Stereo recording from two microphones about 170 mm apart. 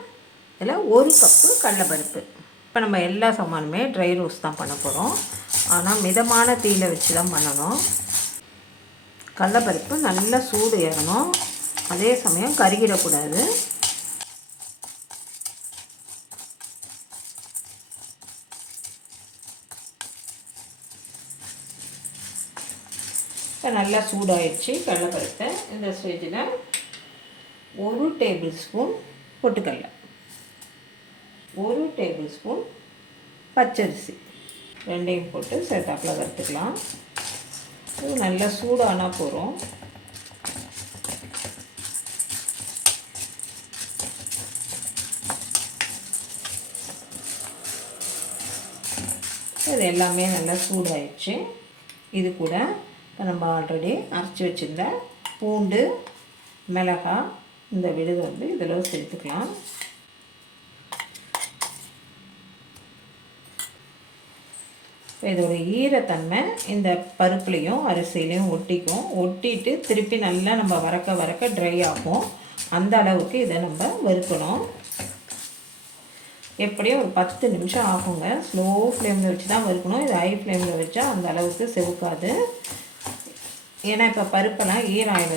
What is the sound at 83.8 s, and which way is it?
Speech, 45° right (ahead or behind).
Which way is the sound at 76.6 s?
45° right (ahead or behind).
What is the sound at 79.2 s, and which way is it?
Speech, 40° right (ahead or behind).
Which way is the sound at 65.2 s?
55° right (ahead or behind).